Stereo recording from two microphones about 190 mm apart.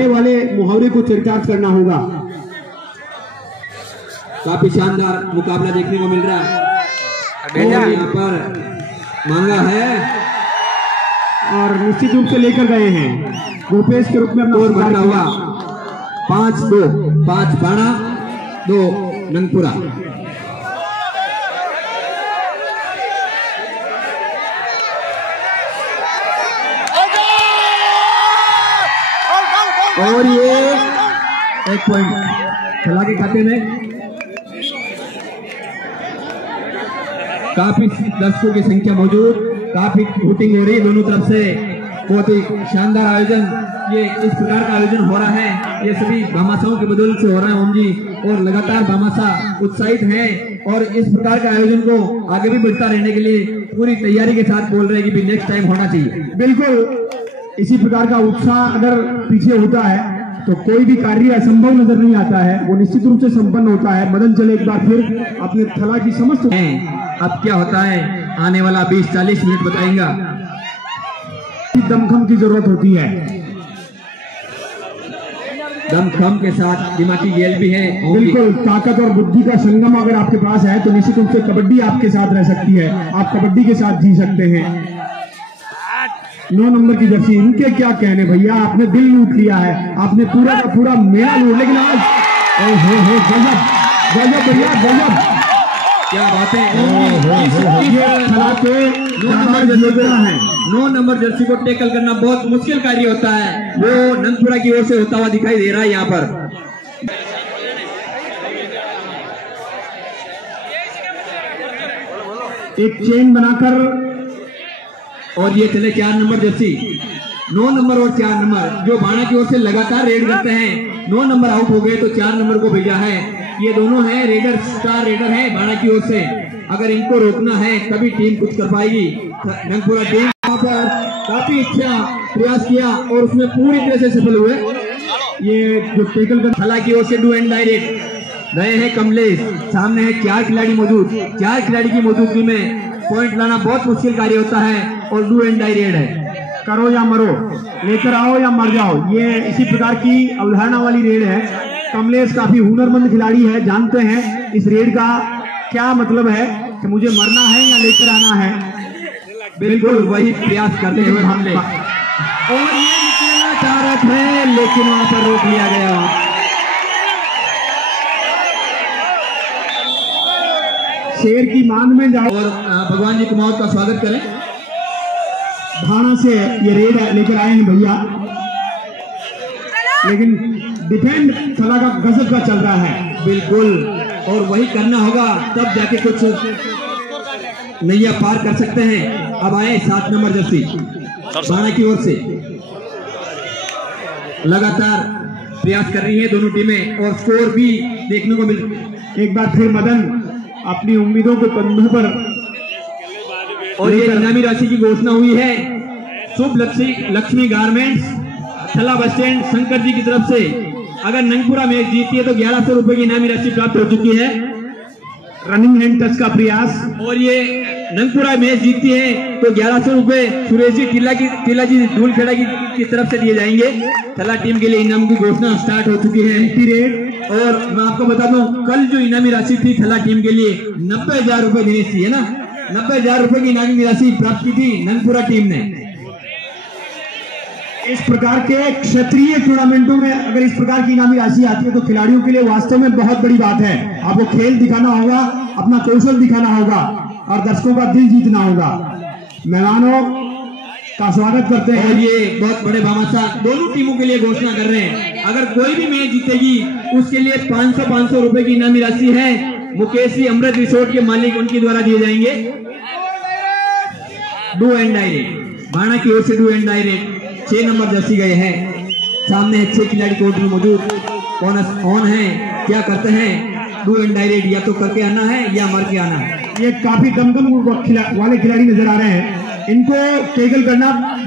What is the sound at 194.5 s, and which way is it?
A man's voice, 40° right (ahead or behind).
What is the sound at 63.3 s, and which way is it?
A man's voice, 20° right (ahead or behind).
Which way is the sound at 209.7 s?
15° right (ahead or behind).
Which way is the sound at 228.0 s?
35° right (ahead or behind).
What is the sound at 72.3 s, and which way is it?
A man's voice, 30° right (ahead or behind).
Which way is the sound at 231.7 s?
40° right (ahead or behind).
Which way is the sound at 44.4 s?
35° right (ahead or behind).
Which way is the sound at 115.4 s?
35° right (ahead or behind).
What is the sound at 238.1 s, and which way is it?
A man's voice, 40° right (ahead or behind).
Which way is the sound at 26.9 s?
30° right (ahead or behind).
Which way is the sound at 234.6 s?
40° right (ahead or behind).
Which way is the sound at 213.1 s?
15° right (ahead or behind).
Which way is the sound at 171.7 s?
30° right (ahead or behind).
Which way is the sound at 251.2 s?
45° right (ahead or behind).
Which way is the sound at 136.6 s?
20° right (ahead or behind).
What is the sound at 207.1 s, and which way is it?
A man's voice, 15° right (ahead or behind).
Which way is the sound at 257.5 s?
25° right (ahead or behind).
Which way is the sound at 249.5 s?
40° right (ahead or behind).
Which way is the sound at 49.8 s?
40° right (ahead or behind).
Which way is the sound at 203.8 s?
15° right (ahead or behind).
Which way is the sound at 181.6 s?
40° right (ahead or behind).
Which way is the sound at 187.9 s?
45° right (ahead or behind).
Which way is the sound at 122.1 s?
30° right (ahead or behind).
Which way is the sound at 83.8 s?
45° right (ahead or behind).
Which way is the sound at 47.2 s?
35° right (ahead or behind).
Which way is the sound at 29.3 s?
20° right (ahead or behind).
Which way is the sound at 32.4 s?
55° right (ahead or behind).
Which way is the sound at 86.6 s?
40° right (ahead or behind).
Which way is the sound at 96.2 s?
45° right (ahead or behind).